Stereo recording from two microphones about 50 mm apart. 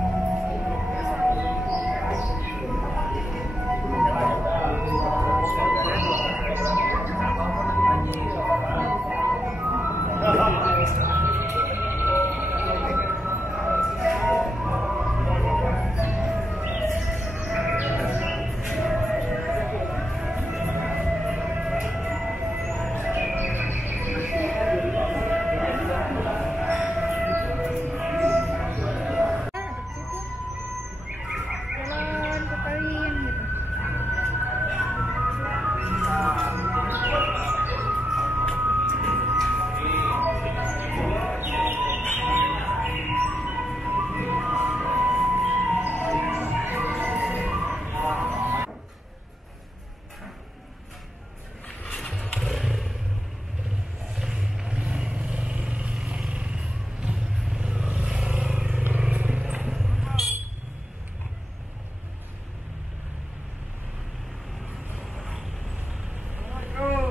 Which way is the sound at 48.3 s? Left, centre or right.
Right.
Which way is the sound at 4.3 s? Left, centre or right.
Right.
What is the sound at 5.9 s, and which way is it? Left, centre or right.
Music, right.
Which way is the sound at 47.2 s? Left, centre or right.
Right.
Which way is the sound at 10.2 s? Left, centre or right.
Right.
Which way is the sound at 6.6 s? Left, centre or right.
Right.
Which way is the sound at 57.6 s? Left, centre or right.
Right.